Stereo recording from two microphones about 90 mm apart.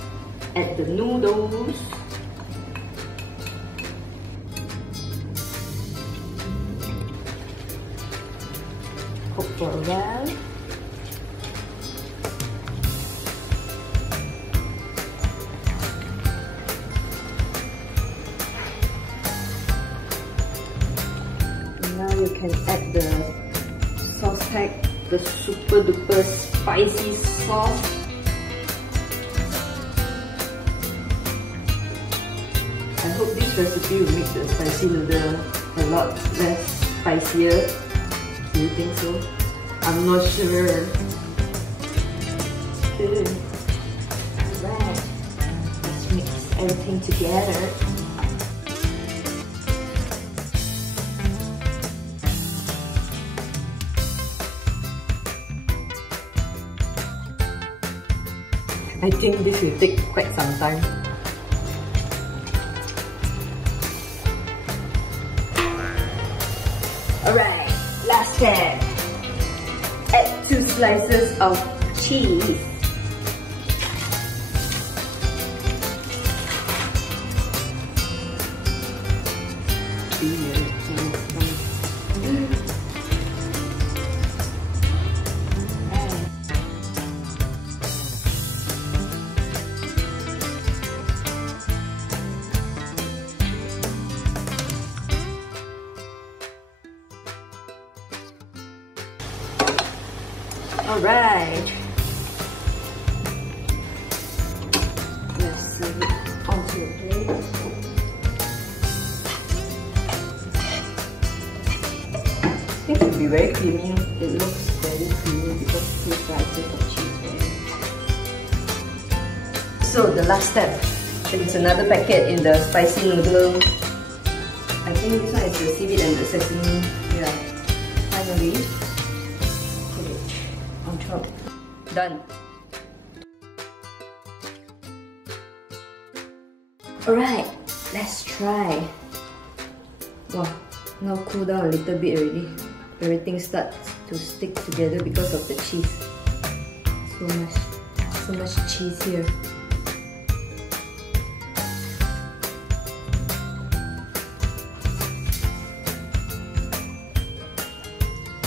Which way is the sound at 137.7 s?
Centre (ahead or behind).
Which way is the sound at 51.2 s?
Centre (ahead or behind).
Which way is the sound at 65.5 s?
Centre (ahead or behind).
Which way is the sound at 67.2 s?
35° left (ahead or behind).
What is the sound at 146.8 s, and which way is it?
Music, centre (ahead or behind).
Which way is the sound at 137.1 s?
Centre (ahead or behind).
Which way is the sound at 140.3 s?
Centre (ahead or behind).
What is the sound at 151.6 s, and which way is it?
Music, centre (ahead or behind).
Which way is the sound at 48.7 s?
Centre (ahead or behind).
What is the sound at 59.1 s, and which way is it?
Speech, 20° left (ahead or behind).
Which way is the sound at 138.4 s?
Centre (ahead or behind).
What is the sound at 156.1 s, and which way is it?
Music, centre (ahead or behind).